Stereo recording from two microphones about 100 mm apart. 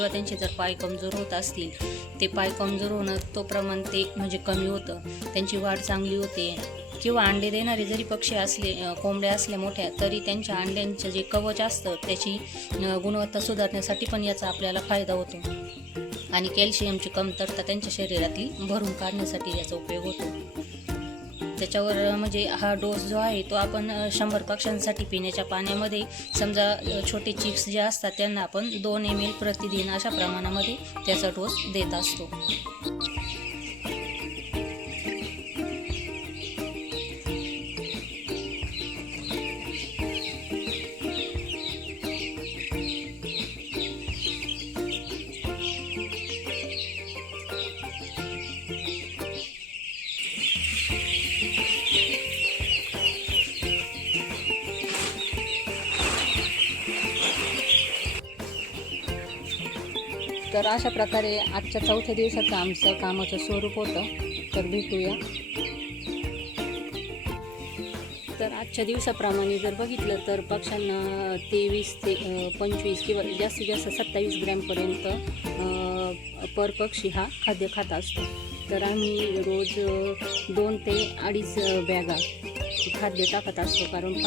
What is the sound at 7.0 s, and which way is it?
A woman's voice, 90° right.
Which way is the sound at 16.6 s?
90° right.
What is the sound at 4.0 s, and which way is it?
A woman's voice, 90° right.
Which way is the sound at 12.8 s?
90° right.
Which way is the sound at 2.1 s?
90° right.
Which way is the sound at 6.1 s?
Centre (ahead or behind).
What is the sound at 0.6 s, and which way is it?
A woman's voice, 90° right.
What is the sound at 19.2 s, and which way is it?
Speech, centre (ahead or behind).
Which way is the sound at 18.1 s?
90° right.